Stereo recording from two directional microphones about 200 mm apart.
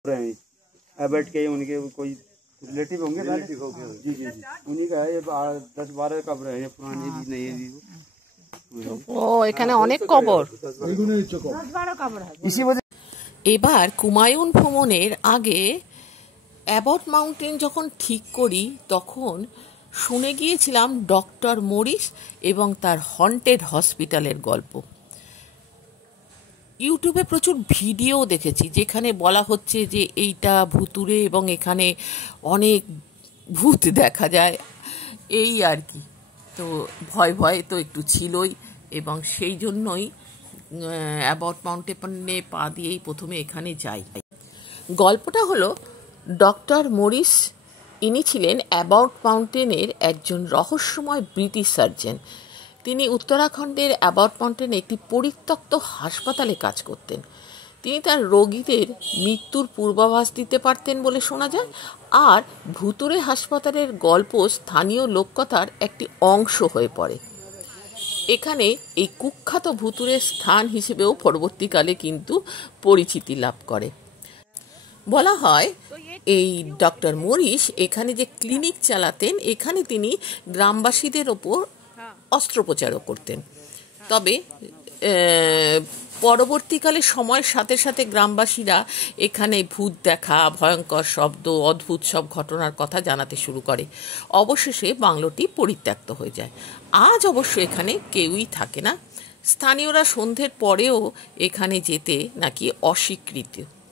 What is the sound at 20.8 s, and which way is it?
Speech, 30° left (ahead or behind).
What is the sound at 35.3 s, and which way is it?
Speech, 15° left (ahead or behind).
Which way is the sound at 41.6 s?
5° left (ahead or behind).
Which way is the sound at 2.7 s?
15° right (ahead or behind).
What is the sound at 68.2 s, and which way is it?
Speech, 25° left (ahead or behind).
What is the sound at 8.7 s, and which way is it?
Speech, 10° right (ahead or behind).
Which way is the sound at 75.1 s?
25° left (ahead or behind).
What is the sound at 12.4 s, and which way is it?
Speech, 15° left (ahead or behind).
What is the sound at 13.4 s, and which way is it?
Speech, 40° left (ahead or behind).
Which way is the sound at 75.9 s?
5° left (ahead or behind).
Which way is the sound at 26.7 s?
35° left (ahead or behind).